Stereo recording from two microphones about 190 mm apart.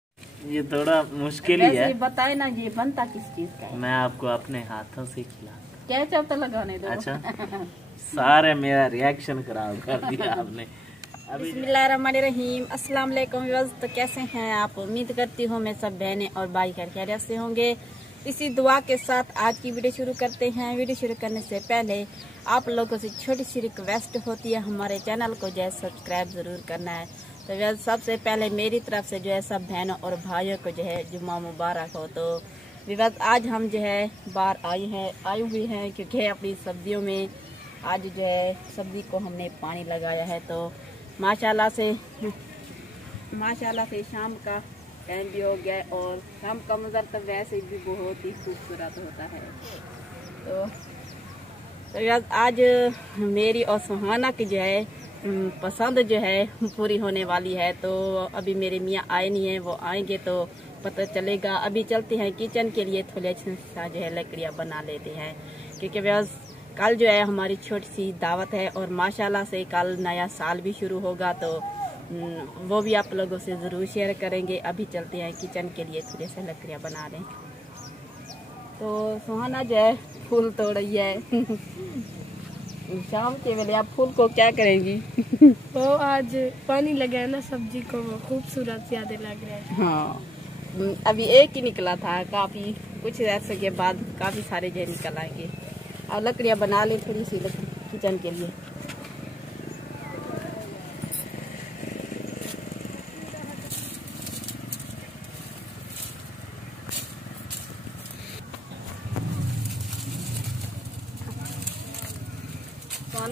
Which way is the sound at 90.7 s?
20° left (ahead or behind).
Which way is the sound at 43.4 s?
40° left (ahead or behind).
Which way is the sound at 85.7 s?
5° right (ahead or behind).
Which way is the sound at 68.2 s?
5° left (ahead or behind).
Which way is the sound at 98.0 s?
15° left (ahead or behind).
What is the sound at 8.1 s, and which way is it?
Speech, 5° left (ahead or behind).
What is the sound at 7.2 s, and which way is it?
A woman's voice, 15° right (ahead or behind).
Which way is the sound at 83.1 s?
20° left (ahead or behind).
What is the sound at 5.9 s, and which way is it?
A woman's voice, 20° right (ahead or behind).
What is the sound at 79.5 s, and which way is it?
Speech, 10° left (ahead or behind).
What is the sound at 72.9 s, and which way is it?
Speech, centre (ahead or behind).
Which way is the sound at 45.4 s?
45° left (ahead or behind).